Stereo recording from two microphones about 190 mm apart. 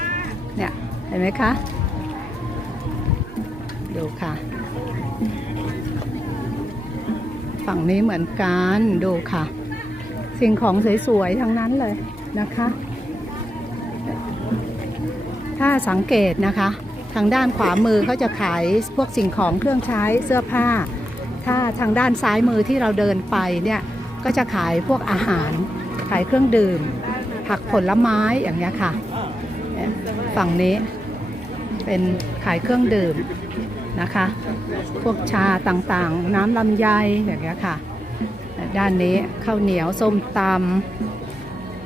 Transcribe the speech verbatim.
เนี่ยเห็นไหมคะดูค่ะฝั่งนี้เหมือนกันดูค่ะสิ่งของสวยๆทั้งนั้นเลยนะคะถ้าสังเกตนะคะทางด้านขวามือเขาจะขายพวกสิ่งของเครื่องใช้เสื้อผ้าถ้าทางด้านซ้ายมือที่เราเดินไปเนี่ยก็จะขายพวกอาหารขายเครื่องดื่มผักผลไม้อย่างเงี้ยค่ะฝั่งนี้เป็นขายเครื่องดื่มนะคะพวกชาต่างๆน้ำลำไยอย่างเงี้ยค่ะด้านนี้ข้าวเหนียวส้มตำ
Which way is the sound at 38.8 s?
Centre (ahead or behind).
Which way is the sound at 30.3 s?
Centre (ahead or behind).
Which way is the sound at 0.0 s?
40° right (ahead or behind).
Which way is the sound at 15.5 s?
10° left (ahead or behind).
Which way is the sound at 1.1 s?
5° left (ahead or behind).